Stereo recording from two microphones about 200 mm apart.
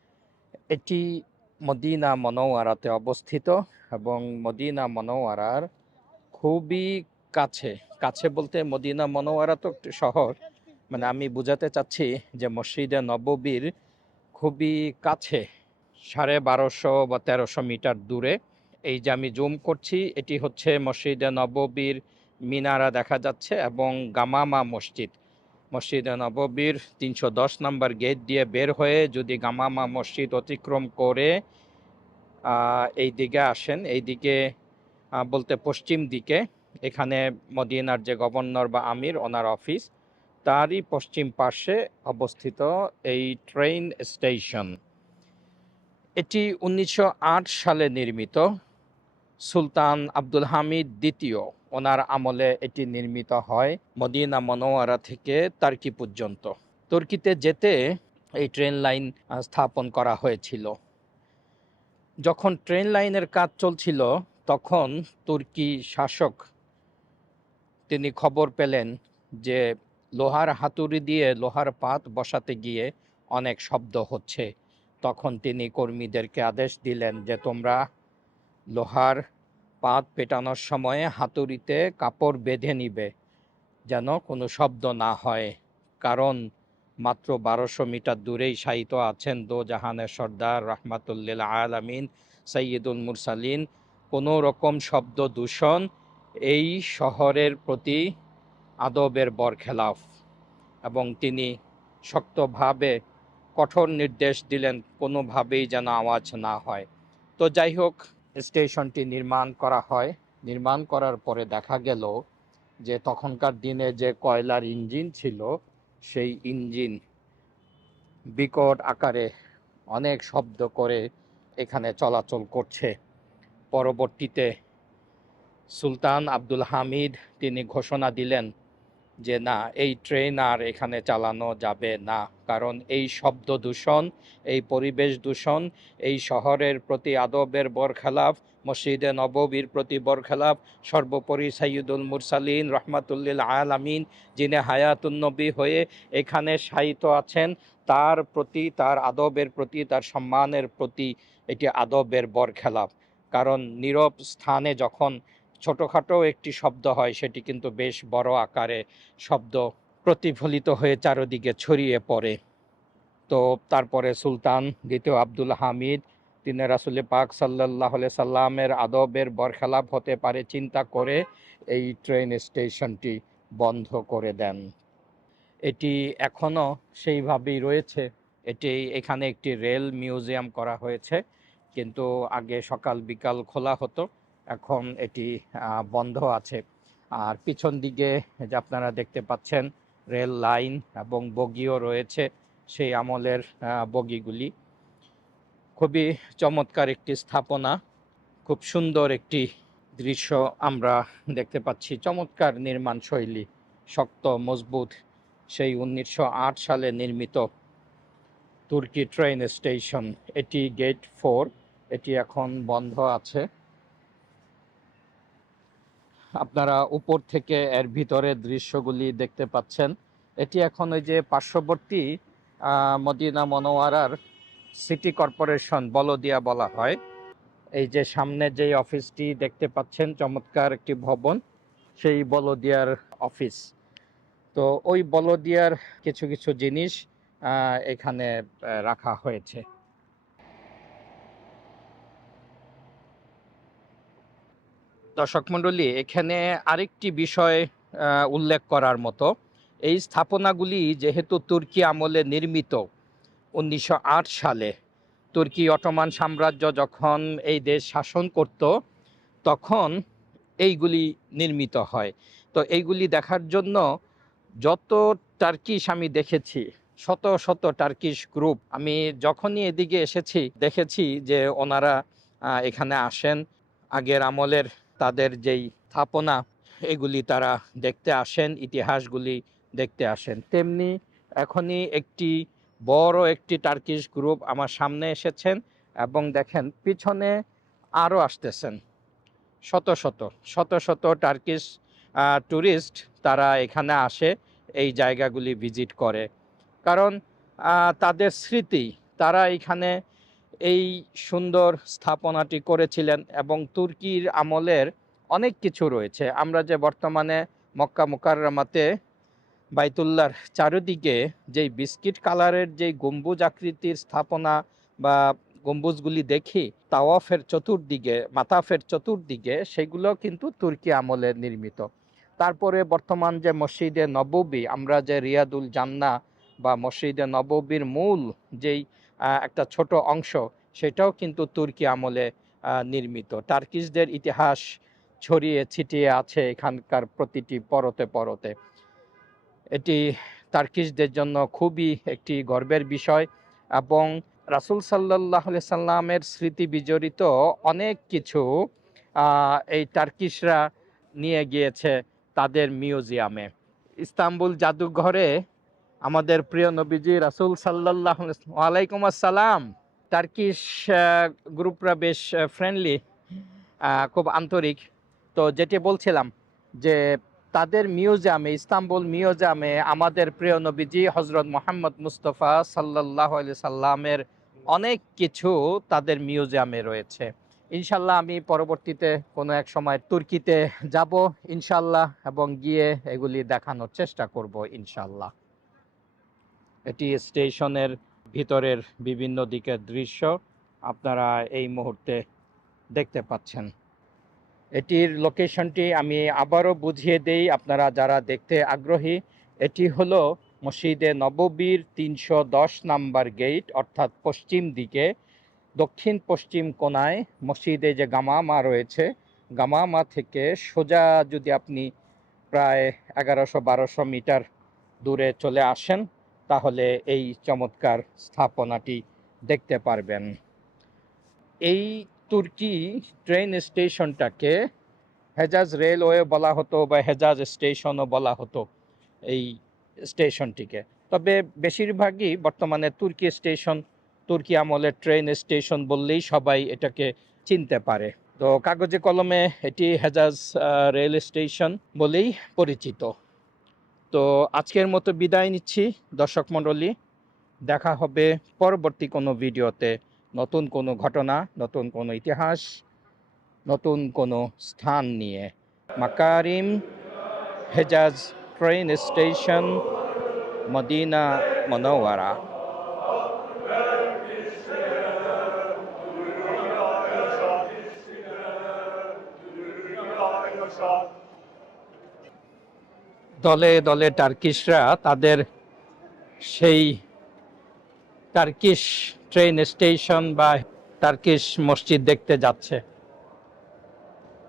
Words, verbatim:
এটি মদিনা মনোয়ারাতে অবস্থিত এবং মদিনা মনোয়ারার খুবই কাছে কাছে বলতে মদিনা মনোয়ারা তো একটি শহর, মানে আমি বোঝাতে চাচ্ছি যে মসজিদে নববীর খুবই কাছে, সাড়ে বারোশো বা তেরোশো মিটার দূরে। এই যে আমি জুম করছি, এটি হচ্ছে মসজিদে নববীর মিনারা দেখা যাচ্ছে এবং গামামা মসজিদ। মসজিদে নববীর তিনশো দশ নম্বর গেট দিয়ে বের হয়ে যদি গামামা মসজিদ অতিক্রম করে এই দিকে আসেন, এই দিকে বলতে পশ্চিম দিকে, এখানে মদিনার যে গভর্নর বা আমির ওনার অফিস, তারই পশ্চিম পাশে অবস্থিত এই ট্রেন স্টেশন। এটি উনিশশো আট সালে নির্মিত, সুলতান আব্দুল হামিদ দ্বিতীয় ওনার আমলে এটি নির্মিত হয় মদিনা মনোয়ারা থেকে তার্কি পর্যন্ত। তুর্কিতে যেতে এই ট্রেন লাইন স্থাপন করা হয়েছিল। যখন ট্রেন লাইনের কাজ চলছিল তখন তুর্কি শাসক তিনি খবর পেলেন যে লোহার হাতুড়ি দিয়ে লোহার পাত বসাতে গিয়ে অনেক শব্দ হচ্ছে। তখন তিনি কর্মীদেরকে আদেশ দিলেন যে তোমরা লোহার পাত পেটানোর সময়ে হাতুড়িতে কাপড় বেঁধে নিবে যেন কোনো শব্দ না হয়, কারণ মাত্র বারোশো মিটার দূরেই শায়িত আছেন দো জাহানের সর্দার রাহমাতুল্লিল আলামিন সাইয়্যিদুল মুরসালিন। কোনো রকম শব্দ দূষণ এই শহরের প্রতি আদবের বরখেলাফ, এবং তিনি শক্তভাবে কঠোর নির্দেশ দিলেন কোনোভাবেই যেন আওয়াজ না হয়। তো যাই হোক, স্টেশনটি নির্মাণ করা হয়। নির্মাণ করার পরে দেখা গেল যে তখনকার দিনে যে কয়লার ইঞ্জিন ছিল, সেই ইঞ্জিন বিকট আকারে অনেক শব্দ করে এখানে চলাচল করছে। পরবর্তীতে সুলতান আব্দুল হামিদ তিনি ঘোষণা দিলেন যে না, এই ট্রেন আর এখানে চালানো যাবে না, কারণ এই শব্দ দূষণ, এই পরিবেশ দূষণ, এই শহরের প্রতি আদবের বরখেলাফ, মসজিদে নববীর প্রতি বরখেলাফ। সর্বোপরি সাইয়্যিদুল মুরসালিন রাহমাতুল্লিল আলামিন যিনি হায়াতুন নবী হয়ে এখানে শায়িত আছেন, তার প্রতি, তার আদবের প্রতি, তার সম্মানের প্রতি এটি আদবের বরখেলাফ। কারণ নীরব স্থানে যখন ছোটোখাটো একটি শব্দ হয়, সেটি কিন্তু বেশ বড় আকারে শব্দ প্রতিফলিত হয়ে চারিদিকে ছড়িয়ে পড়ে। তো তারপরে সুলতান দ্বিতীয় আব্দুল হামিদ তিনি রাসূল পাক সাল্লাল্লাহু আলাইহি সাল্লামের আদবের বরখেলাফ হতে পারে চিন্তা করে এই ট্রেন স্টেশনটি বন্ধ করে দেন। এটি এখনও সেইভাবেই রয়েছে। এটি এখানে একটি রেল মিউজিয়াম করা হয়েছে, কিন্তু আগে সকাল বিকাল খোলা হতো, এখন এটি বন্ধ আছে। আর পিছন দিকে যে আপনারা দেখতে পাচ্ছেন রেল লাইন এবং বগিও রয়েছে, সেই আমলের বগিগুলি। খুবই চমৎকার একটি স্থাপনা, খুব সুন্দর একটি দৃশ্য আমরা দেখতে পাচ্ছি। চমৎকার নির্মাণ শৈলী, শক্ত মজবুত, সেই উনিশশো আট সালে নির্মিত তুর্কি ট্রেন স্টেশন। এটি গেট ফোর, এটি এখন বন্ধ আছে। আপনারা উপর থেকে এর ভিতরের দৃশ্যগুলি দেখতে পাচ্ছেন। এটি এখন ওই যে পার্শ্ববর্তী মদিনা মনোয়ারার সিটি কর্পোরেশন বলদিয়া বলা হয়। এই যে সামনে যে অফিসটি দেখতে পাচ্ছেন, চমৎকার একটি ভবন, সেই বলদিয়ার অফিস। তো ওই বলদিয়ার কিছু কিছু জিনিস এখানে রাখা হয়েছে। দর্শক মণ্ডলী, এখানে আরেকটি বিষয় উল্লেখ করার মতো, এই স্থাপনাগুলি যেহেতু তুর্কি আমলে নির্মিত উনিশশো আট সালে, তুর্কি অটোমান সাম্রাজ্য যখন এই দেশ শাসন করত তখন এইগুলি নির্মিত হয়। তো এইগুলি দেখার জন্য যত টার্কিশ আমি দেখেছি, শত শত টার্কিশ গ্রুপ, আমি যখনই এদিকে এসেছি দেখেছি যে ওনারা এখানে আসেন, আগের আমলের তাদের যেই স্থাপনা এগুলি তারা দেখতে আসেন, ইতিহাসগুলি দেখতে আসেন। তেমনি এখনই একটি বড় একটি টার্কিশ গ্রুপ আমার সামনে এসেছেন এবং দেখেন পিছনে আরও আসতেছেন শত শত শত শত টার্কিশ ট্যুরিস্ট, তারা এখানে আসে এই জায়গাগুলি ভিজিট করে, কারণ তাদের স্মৃতি, তারা এখানে এই সুন্দর স্থাপনাটি করেছিলেন এবং তুর্কির আমলের অনেক কিছু রয়েছে। আমরা যে বর্তমানে মক্কা মুকাররমাতে বাইতুল্লাহর চারিদিকে যেই বিস্কিট কালারের যেই গম্বুজ আকৃতির স্থাপনা বা গম্বুজগুলি দেখি তাওয়াফের চতুর্দিকে, মাতাফের চতুর্দিকে, সেগুলো কিন্তু তুর্কি আমলের নির্মিত। তারপরে বর্তমান যে মসজিদে নববী, আমরা যে রিয়াদুল জান্নাহ বা মসজিদে নববীর মূল যেই একটা ছোট অংশ, সেটাও কিন্তু তুর্কি আমলে নির্মিত। টার্কিশদের ইতিহাস ছড়িয়ে ছিটিয়ে আছে এখানকার প্রতিটি পরতে পরতে। এটি টার্কিশদের জন্য খুবই একটি গর্বের বিষয় এবং রাসূল সাল্লাল্লাহু আলাইহি সাল্লামের স্মৃতি বিজড়িত অনেক কিছু এই টার্কিশরা নিয়ে গিয়েছে তাদের মিউজিয়ামে। ইস্তাম্বুল জাদুঘরে আমাদের প্রিয় নবীজি রাসূল সাল্লাল্লাহু আলাইহি ওয়ালাইকুম আসসালাম, টার্কিশ গ্রুপরা বেশ ফ্রেন্ডলি, খুব আন্তরিক। তো যেটি বলছিলাম যে তাদের মিউজিয়ামে, ইস্তাম্বুল মিউজিয়ামে আমাদের প্রিয় নবীজি হজরত মুহাম্মদ মুস্তাফা সাল্লাল্লাহু আলাইহি সাল্লামের অনেক কিছু তাদের মিউজিয়ামে রয়েছে। ইনশাল্লাহ আমি পরবর্তীতে কোনো এক সময় তুর্কিতে যাব ইনশাল্লাহ এবং গিয়ে এগুলি দেখানোর চেষ্টা করব ইনশাল্লাহ। এটি স্টেশনের ভিতরের বিভিন্ন দিকের দৃশ্য আপনারা এই মুহূর্তে দেখতে পাচ্ছেন। এটির লোকেশনটি আমি আবারও বুঝিয়ে দেই আপনারা যারা দেখতে আগ্রহী। এটি হলো মসজিদে নববীর তিনশো দশ নাম্বার গেট, অর্থাৎ পশ্চিম দিকে দক্ষিণ পশ্চিম কোণায় মসজিদে যে গামামা রয়েছে, গামামা থেকে সোজা যদি আপনি প্রায় এগারোশো বারোশো মিটার দূরে চলে আসেন তাহলে এই চমৎকার স্থাপনাটি দেখতে পারবেন। এই তুর্কি ট্রেন স্টেশনটাকে হেজাজ রেলওয়ে বলা হতো বা হেজাজ স্টেশনও বলা হতো এই স্টেশনটিকে। তবে বেশিরভাগই বর্তমানে তুর্কি স্টেশন, তুর্কি আমলের ট্রেন স্টেশন বললেই সবাই এটাকে চিনতে পারে। তো কাগজে কলমে এটি হেজাজ রেল স্টেশন বলেই পরিচিত। তো আজকের মতো বিদায় নিচ্ছি দর্শক মণ্ডলী, দেখা হবে পরবর্তী কোনো ভিডিওতে। নতুন কোনো ঘটনা, নতুন কোনো ইতিহাস, নতুন কোনো স্থান নিয়ে। মাকারিম Hejaz train station, Medina Munawwara. দলে দলে টার্কিশরা তাদের সেই টার্কিশ ট্রেন স্টেশন বা টার্কিশ মসজিদ দেখতে যাচ্ছে।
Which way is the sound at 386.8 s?
15° right (ahead or behind).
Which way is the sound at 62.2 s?
5° left (ahead or behind).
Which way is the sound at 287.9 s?
5° right (ahead or behind).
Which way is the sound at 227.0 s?
10° left (ahead or behind).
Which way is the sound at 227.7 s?
10° right (ahead or behind).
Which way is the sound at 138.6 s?
Centre (ahead or behind).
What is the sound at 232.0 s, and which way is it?
A man's voice, 40° right (ahead or behind).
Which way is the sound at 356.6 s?
20° right (ahead or behind).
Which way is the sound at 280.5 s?
25° right (ahead or behind).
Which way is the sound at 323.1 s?
10° right (ahead or behind).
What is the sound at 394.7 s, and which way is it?
Speech, 15° right (ahead or behind).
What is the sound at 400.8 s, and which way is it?
Speech, 40° right (ahead or behind).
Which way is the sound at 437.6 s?
10° right (ahead or behind).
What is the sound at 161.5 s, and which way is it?
A man's voice, centre (ahead or behind).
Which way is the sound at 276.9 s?
15° left (ahead or behind).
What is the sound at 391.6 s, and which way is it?
Speech, 40° right (ahead or behind).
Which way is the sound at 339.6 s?
5° left (ahead or behind).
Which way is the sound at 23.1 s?
5° right (ahead or behind).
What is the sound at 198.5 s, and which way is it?
A man's voice, centre (ahead or behind).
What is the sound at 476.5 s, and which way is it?
A man's voice, 5° left (ahead or behind).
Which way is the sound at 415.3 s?
5° right (ahead or behind).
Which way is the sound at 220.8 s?
15° right (ahead or behind).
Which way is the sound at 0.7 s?
15° right (ahead or behind).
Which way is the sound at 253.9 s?
5° left (ahead or behind).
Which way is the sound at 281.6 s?
Centre (ahead or behind).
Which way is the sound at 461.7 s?
Centre (ahead or behind).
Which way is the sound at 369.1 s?
15° right (ahead or behind).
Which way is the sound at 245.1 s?
Centre (ahead or behind).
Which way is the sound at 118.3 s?
10° right (ahead or behind).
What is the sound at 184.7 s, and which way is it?
Speech, 10° right (ahead or behind).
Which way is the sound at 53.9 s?
15° left (ahead or behind).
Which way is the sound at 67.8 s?
Centre (ahead or behind).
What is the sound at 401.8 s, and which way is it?
Speech, 5° right (ahead or behind).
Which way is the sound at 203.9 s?
5° right (ahead or behind).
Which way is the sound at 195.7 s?
5° right (ahead or behind).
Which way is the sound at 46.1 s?
Centre (ahead or behind).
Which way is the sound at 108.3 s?
15° right (ahead or behind).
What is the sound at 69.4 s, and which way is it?
Speech, 5° right (ahead or behind).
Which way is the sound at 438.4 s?
10° right (ahead or behind).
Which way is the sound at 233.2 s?
10° right (ahead or behind).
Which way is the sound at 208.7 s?
5° right (ahead or behind).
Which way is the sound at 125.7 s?
5° right (ahead or behind).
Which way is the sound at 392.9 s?
15° right (ahead or behind).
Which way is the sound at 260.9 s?
20° left (ahead or behind).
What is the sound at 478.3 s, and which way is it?
A man's voice, 10° left (ahead or behind).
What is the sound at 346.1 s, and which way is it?
Speech, centre (ahead or behind).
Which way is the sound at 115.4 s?
15° right (ahead or behind).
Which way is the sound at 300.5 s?
5° left (ahead or behind).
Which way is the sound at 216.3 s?
30° right (ahead or behind).